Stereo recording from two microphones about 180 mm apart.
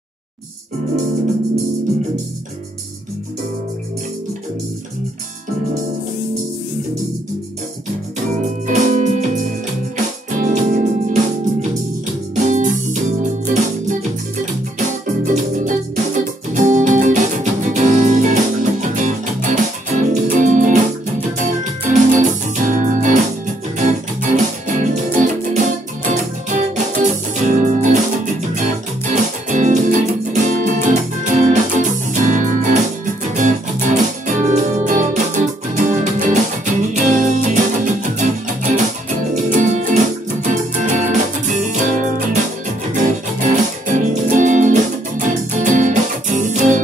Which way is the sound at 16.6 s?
45° right (ahead or behind).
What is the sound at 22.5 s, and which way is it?
Music, 45° right (ahead or behind).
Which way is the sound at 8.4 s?
40° right (ahead or behind).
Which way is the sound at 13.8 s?
45° right (ahead or behind).